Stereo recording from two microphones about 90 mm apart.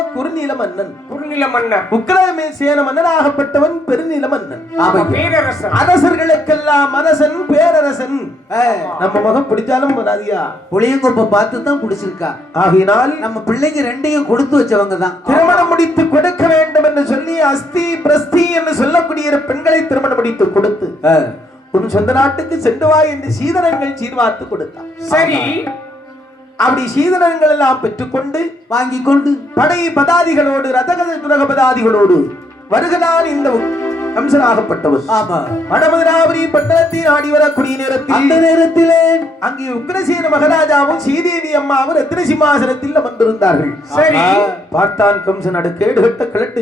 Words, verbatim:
குறுநில மன்னன். குறுநில மன்னன் உக்கிரமே சேன மன்னனாகப்பட்டவன் பெருநில மன்னன். பேரரசன். அரசர்களுக்கெல்லாம் அரசன் பேரரசன். நம்ம முகம் பிடிச்சாலும் வராதியா, புளியங்கொப்ப பார்த்து தான் பிடிச்சிருக்கா. ஆகினால் நம்ம பிள்ளைங்க ரெண்டையும் கொடுத்து வச்சவங்க தான். திருமணம் முடித்து கொடுக்க வேண்டும் என்று சொல்லி அஸ்தி பிரஸ்தி என்று சொல்லக்கூடிய பெண்களை திருமணம் முடித்து கொடுத்து உன் சொந்த நாட்டுக்கு சென்று வா என்று சீதனங்கள் சீர்வார்த்து கொடுத்தான். சரி, அப்படி சீதனங்கள் எல்லாம் பெற்றுக்கொண்டு வாங்கி கொண்டு படை பதாதிகளோடு ரதகத துரக பதாதிகளோடு வருகிறான் இந்த அம்சனாகப்பட்டவர். ஆமா, வடமதுராபுரி பட்டணத்தில் ஆடி வரக்கூடிய நேரத்தில் அந்த நேரத்திலே அங்கே உக்ரசேன மகாராஜாவும் ஸ்ரீதேவி அம்மாவும் ரத்தின சிம்மாசனத்தில் அமர்ந்திருந்தார்கள். சரி, பார்த்தான் கம்சன் அடுக்கேடு கட்ட கிளட்டு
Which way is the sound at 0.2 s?
35° left (ahead or behind).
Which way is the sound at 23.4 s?
35° left (ahead or behind).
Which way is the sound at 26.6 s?
40° left (ahead or behind).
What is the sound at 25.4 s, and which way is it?
Speech, 25° left (ahead or behind).